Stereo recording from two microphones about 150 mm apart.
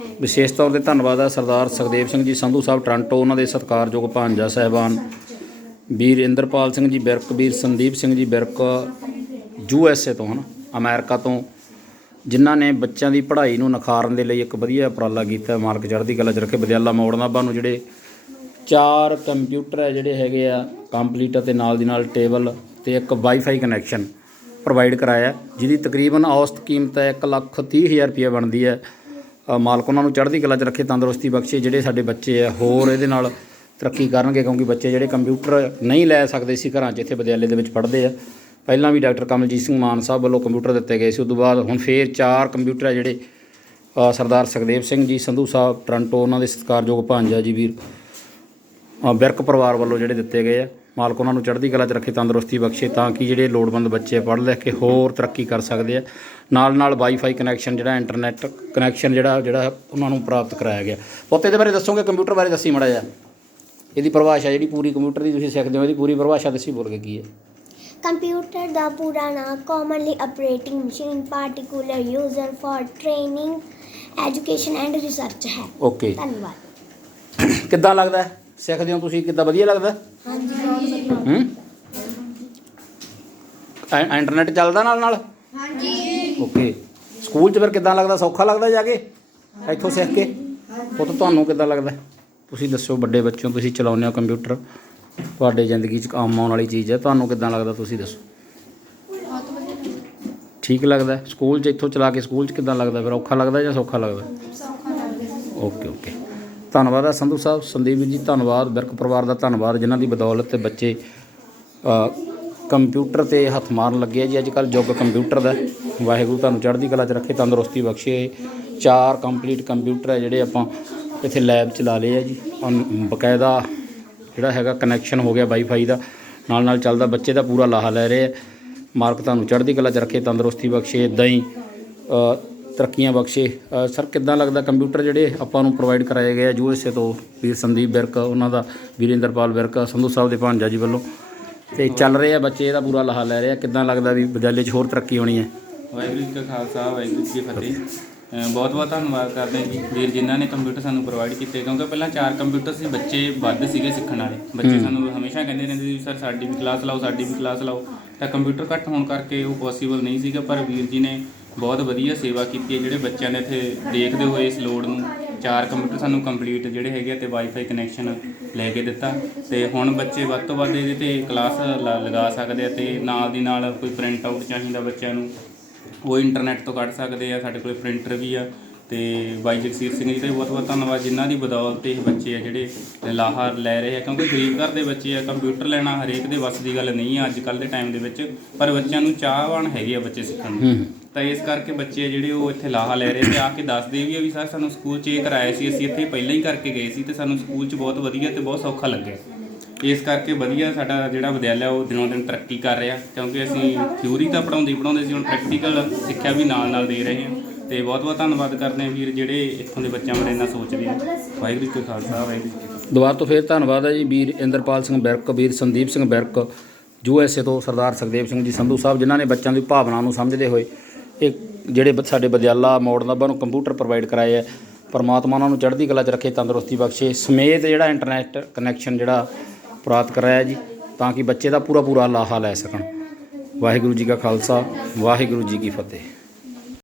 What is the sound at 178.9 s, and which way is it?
A man's voice, 10° left (ahead or behind).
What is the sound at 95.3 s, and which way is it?
Speech, 25° left (ahead or behind).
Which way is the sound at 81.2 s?
5° left (ahead or behind).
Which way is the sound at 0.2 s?
10° left (ahead or behind).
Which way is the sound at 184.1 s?
15° left (ahead or behind).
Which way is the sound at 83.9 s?
5° left (ahead or behind).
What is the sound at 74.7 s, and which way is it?
Speech, 5° left (ahead or behind).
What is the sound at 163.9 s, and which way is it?
Speech, centre (ahead or behind).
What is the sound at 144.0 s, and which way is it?
Speech, 20° left (ahead or behind).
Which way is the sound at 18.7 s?
35° left (ahead or behind).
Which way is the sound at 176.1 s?
15° left (ahead or behind).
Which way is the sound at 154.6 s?
20° left (ahead or behind).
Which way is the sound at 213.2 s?
35° left (ahead or behind).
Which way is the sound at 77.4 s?
Centre (ahead or behind).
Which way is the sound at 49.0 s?
10° left (ahead or behind).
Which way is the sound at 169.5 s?
10° left (ahead or behind).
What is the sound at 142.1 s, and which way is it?
A man's voice, 30° left (ahead or behind).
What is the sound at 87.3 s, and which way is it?
A woman's voice, 10° left (ahead or behind).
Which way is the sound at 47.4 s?
30° left (ahead or behind).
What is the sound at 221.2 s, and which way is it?
A man's voice, 10° left (ahead or behind).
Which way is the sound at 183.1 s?
Centre (ahead or behind).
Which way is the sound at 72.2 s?
10° left (ahead or behind).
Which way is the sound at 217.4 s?
20° left (ahead or behind).